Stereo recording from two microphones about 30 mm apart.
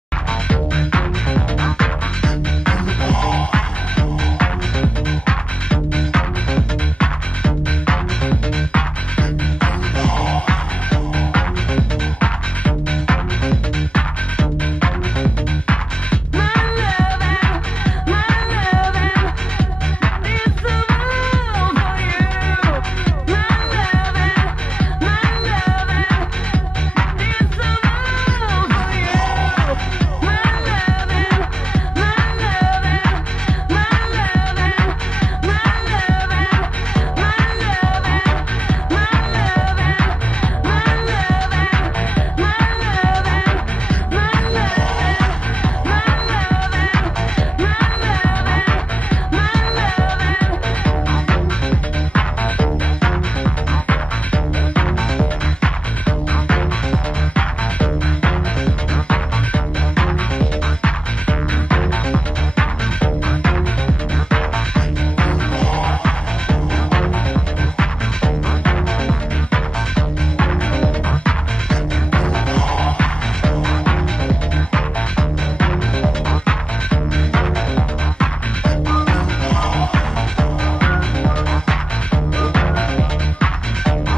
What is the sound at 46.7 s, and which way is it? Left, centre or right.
Music, left.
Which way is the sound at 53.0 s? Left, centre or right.
Left.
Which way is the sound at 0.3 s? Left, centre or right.
Left.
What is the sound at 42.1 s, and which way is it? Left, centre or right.
Music, left.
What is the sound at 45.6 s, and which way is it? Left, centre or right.
Music, left.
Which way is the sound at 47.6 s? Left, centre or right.
Left.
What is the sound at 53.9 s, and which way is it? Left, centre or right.
Music, left.